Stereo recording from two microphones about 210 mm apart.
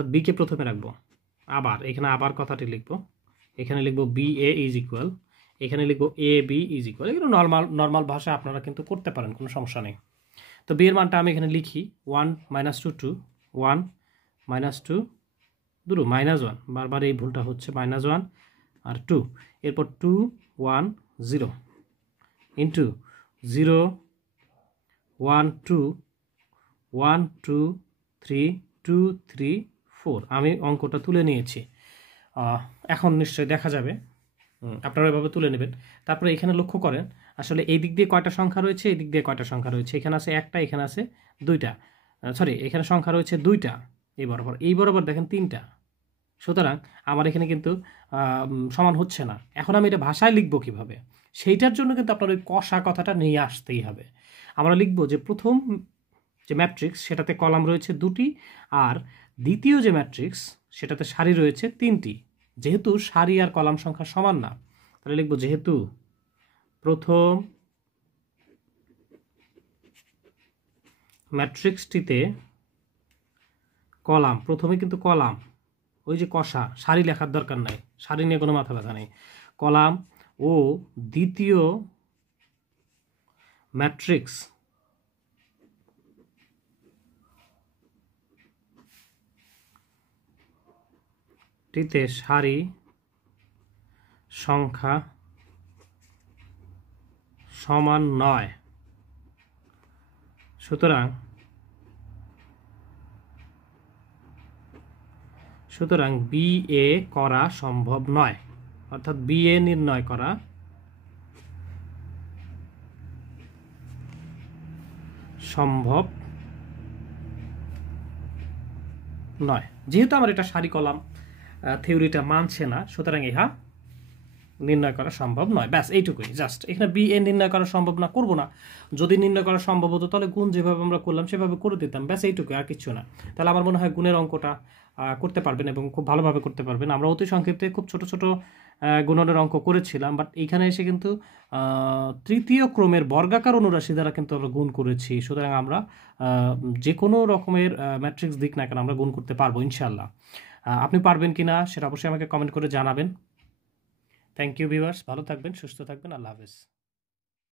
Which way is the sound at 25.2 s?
55° right (ahead or behind).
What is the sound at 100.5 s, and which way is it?
Speech, 55° right (ahead or behind).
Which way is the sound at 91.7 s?
55° right (ahead or behind).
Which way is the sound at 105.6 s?
55° right (ahead or behind).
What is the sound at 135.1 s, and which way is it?
Speech, 45° right (ahead or behind).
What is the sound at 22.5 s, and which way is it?
Speech, 55° right (ahead or behind).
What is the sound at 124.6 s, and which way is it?
Speech, 50° right (ahead or behind).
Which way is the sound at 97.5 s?
55° right (ahead or behind).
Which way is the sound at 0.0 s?
55° right (ahead or behind).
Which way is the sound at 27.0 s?
55° right (ahead or behind).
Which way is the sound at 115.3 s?
55° right (ahead or behind).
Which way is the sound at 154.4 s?
45° right (ahead or behind).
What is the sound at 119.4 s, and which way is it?
Speech, 55° right (ahead or behind).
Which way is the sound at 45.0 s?
55° right (ahead or behind).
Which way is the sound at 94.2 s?
55° right (ahead or behind).